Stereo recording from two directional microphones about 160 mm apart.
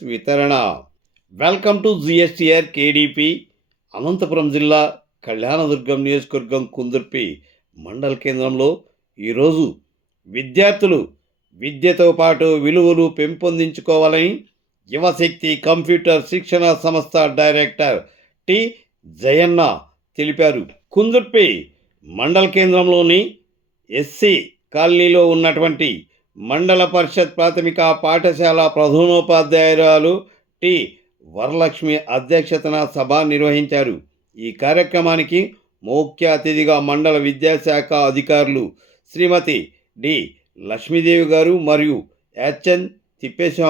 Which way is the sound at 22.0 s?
35° right (ahead or behind).